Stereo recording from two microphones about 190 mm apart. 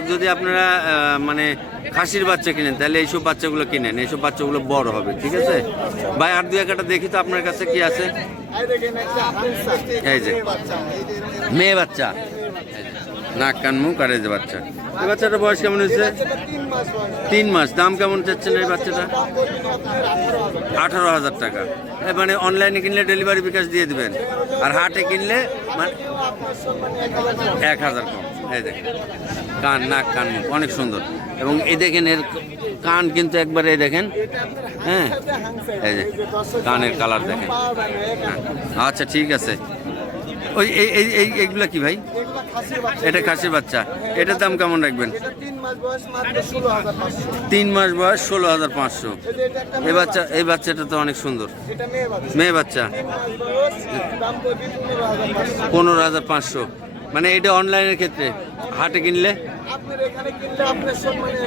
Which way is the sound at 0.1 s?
Centre (ahead or behind).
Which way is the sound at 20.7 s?
5° right (ahead or behind).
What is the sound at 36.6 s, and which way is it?
Speech, centre (ahead or behind).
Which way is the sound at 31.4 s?
20° right (ahead or behind).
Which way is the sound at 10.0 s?
10° right (ahead or behind).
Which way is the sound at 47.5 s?
20° right (ahead or behind).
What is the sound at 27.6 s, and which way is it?
A man's voice, 10° right (ahead or behind).